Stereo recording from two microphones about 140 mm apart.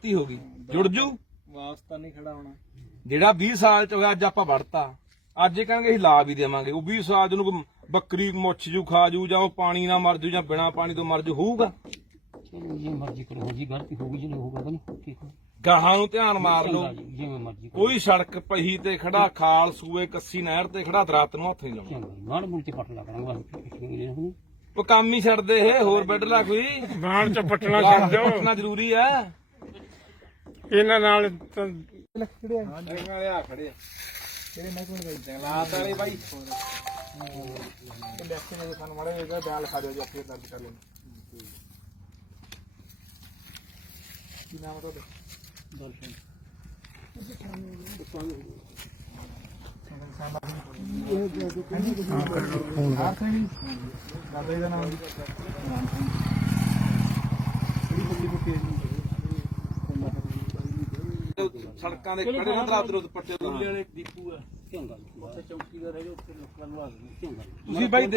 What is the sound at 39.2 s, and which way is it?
Speech, 15° left (ahead or behind).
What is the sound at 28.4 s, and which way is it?
A man's voice, 40° right (ahead or behind).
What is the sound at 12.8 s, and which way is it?
Speech, 5° left (ahead or behind).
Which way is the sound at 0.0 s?
40° right (ahead or behind).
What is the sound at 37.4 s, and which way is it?
Speech, 15° left (ahead or behind).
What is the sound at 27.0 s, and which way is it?
Speech, 5° right (ahead or behind).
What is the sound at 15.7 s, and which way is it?
A man's voice, 40° right (ahead or behind).